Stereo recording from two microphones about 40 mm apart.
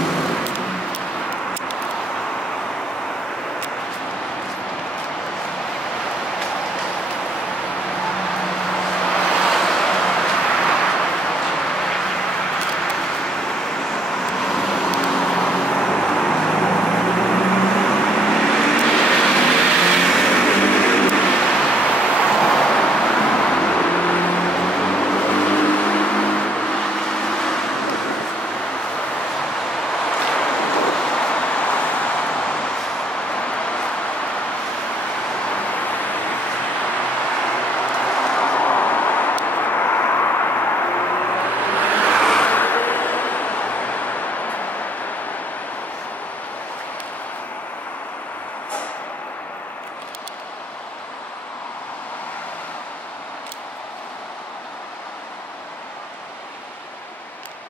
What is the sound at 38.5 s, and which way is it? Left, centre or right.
Vehicle, left.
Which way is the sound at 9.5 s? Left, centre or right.
Centre.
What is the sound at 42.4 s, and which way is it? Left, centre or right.
Vehicle, left.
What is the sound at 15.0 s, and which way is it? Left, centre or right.
Vehicle, left.